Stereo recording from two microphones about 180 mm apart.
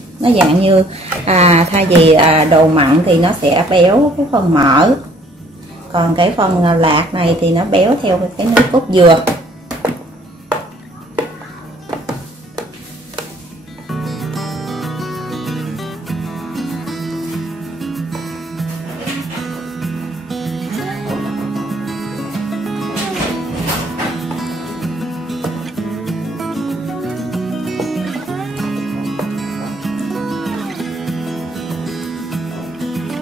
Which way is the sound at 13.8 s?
Centre (ahead or behind).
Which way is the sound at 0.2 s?
30° right (ahead or behind).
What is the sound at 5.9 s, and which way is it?
Speech, 25° right (ahead or behind).